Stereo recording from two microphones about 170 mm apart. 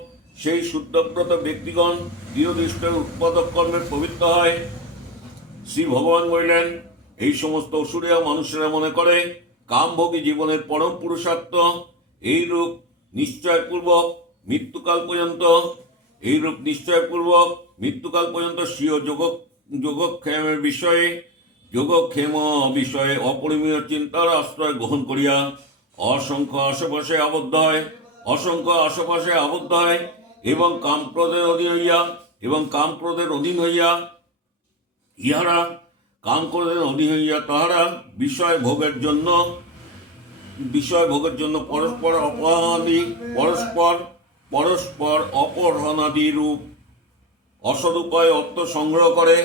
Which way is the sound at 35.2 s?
30° right (ahead or behind).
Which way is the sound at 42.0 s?
30° right (ahead or behind).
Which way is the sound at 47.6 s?
30° right (ahead or behind).